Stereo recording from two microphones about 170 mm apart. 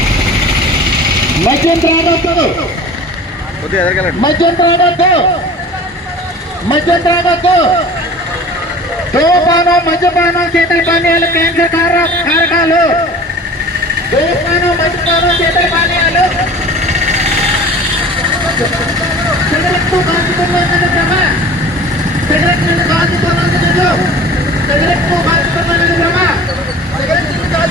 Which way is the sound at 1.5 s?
20° left (ahead or behind).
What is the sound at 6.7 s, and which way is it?
Speech, 25° left (ahead or behind).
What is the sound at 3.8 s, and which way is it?
A man's voice, 10° left (ahead or behind).